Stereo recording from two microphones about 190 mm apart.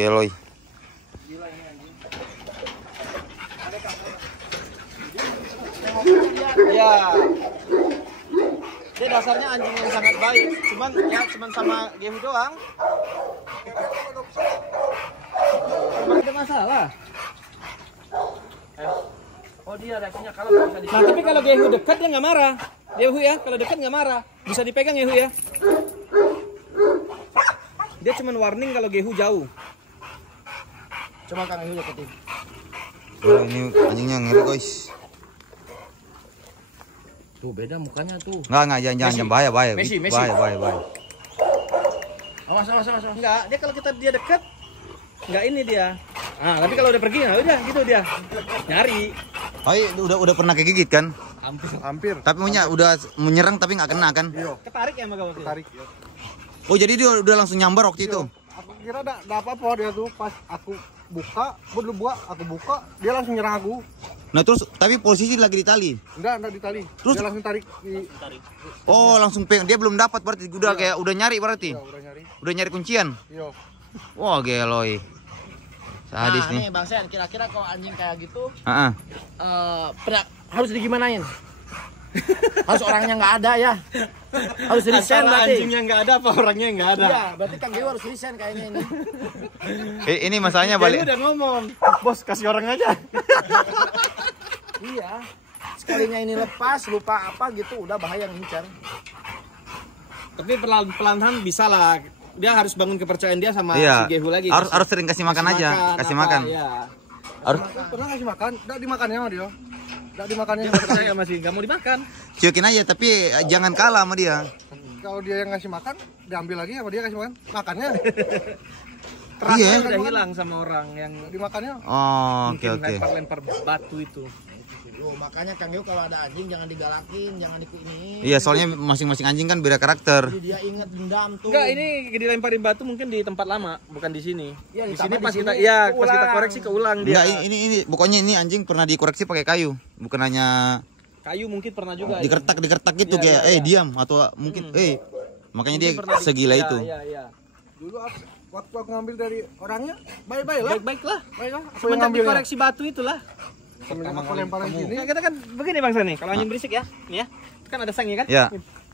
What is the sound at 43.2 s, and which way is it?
A man's voice, 45° left (ahead or behind).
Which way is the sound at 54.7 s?
45° right (ahead or behind).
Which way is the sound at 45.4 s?
50° left (ahead or behind).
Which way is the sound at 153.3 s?
55° right (ahead or behind).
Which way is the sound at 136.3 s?
20° right (ahead or behind).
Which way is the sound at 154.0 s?
30° left (ahead or behind).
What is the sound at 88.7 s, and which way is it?
Speech, 55° left (ahead or behind).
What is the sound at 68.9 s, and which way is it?
A man's voice, 40° right (ahead or behind).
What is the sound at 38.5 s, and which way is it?
Speech, 10° right (ahead or behind).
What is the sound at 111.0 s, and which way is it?
Speech, 60° right (ahead or behind).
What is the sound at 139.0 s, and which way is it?
Speech, 20° right (ahead or behind).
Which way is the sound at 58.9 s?
5° right (ahead or behind).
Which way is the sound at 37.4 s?
55° right (ahead or behind).